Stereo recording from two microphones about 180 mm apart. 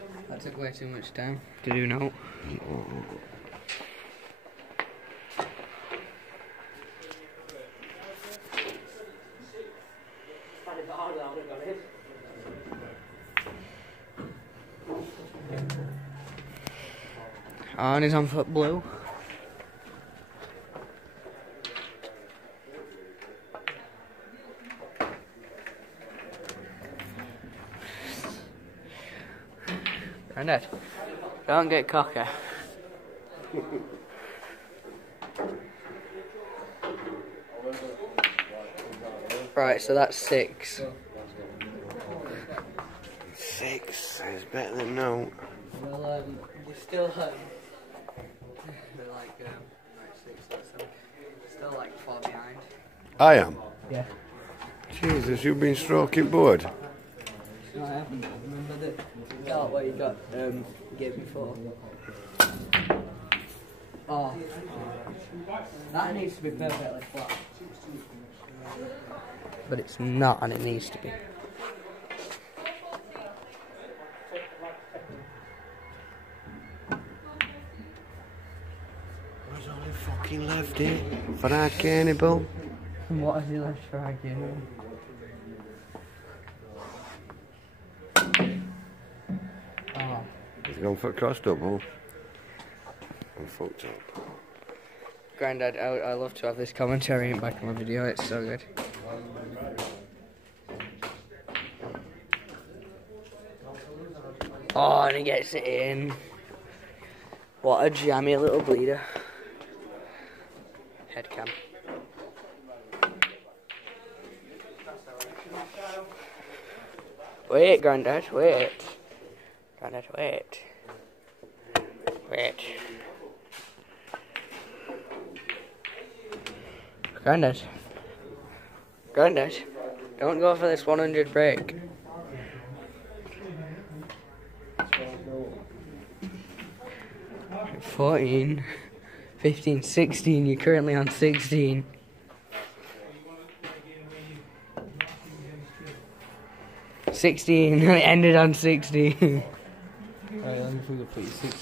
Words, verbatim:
That took way too much time to do now. And he's on foot blue. Grandad, don't get cocky. Right, so that's six. Six is better than no. Well, um, we're still um, they're like um, right, six, seven. Still like four behind. I am. Yeah. Jesus, you've been stroking board. No, I haven't. Remember the dart where you got um gave me four. Oh, that needs to be perfectly flat. But it's not, and it needs to be. Where's all he fucking left here for that cannibal? And what has he left for our cannibal? Oh. He's gone for a cross double. I'm fucked up. Grandad, I, I love to have this commentary in back of my video, it's so good. Oh, and he gets it in. What a jammy little bleeder. Head cam. Wait, Grandad, wait. Grandad, wait. Wait. Grandad. Grandad, don't go for this one hundred break. fourteen, fifteen, sixteen, you're currently on sixteen. sixteen, and it ended on sixteen. Alright, let me put your sixteen.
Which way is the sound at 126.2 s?
Centre (ahead or behind).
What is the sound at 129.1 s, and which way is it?
Speech, 5° left (ahead or behind).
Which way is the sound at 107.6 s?
10° right (ahead or behind).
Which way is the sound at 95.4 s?
Centre (ahead or behind).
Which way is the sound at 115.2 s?
5° right (ahead or behind).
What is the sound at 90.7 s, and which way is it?
Speech, 5° right (ahead or behind).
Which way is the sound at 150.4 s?
30° left (ahead or behind).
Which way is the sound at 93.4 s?
20° right (ahead or behind).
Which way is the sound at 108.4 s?
10° left (ahead or behind).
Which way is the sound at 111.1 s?
5° right (ahead or behind).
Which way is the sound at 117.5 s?
Centre (ahead or behind).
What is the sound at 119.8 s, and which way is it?
Speech, 15° right (ahead or behind).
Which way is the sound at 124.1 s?
5° left (ahead or behind).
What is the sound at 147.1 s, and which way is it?
Speech, centre (ahead or behind).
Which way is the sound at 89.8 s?
35° right (ahead or behind).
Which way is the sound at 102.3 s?
10° right (ahead or behind).